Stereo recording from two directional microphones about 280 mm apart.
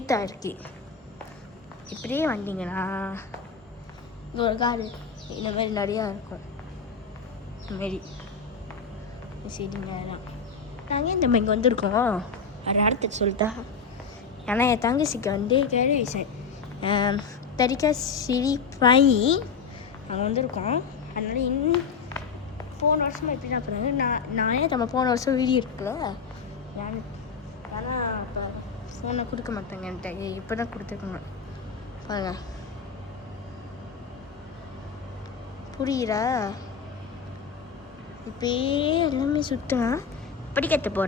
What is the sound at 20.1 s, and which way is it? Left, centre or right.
Speech, left.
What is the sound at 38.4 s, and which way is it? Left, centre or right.
A woman's voice, centre.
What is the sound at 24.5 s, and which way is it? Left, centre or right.
A woman's voice, centre.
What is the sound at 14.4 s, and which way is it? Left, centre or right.
A woman's voice, centre.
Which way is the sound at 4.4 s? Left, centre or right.
Centre.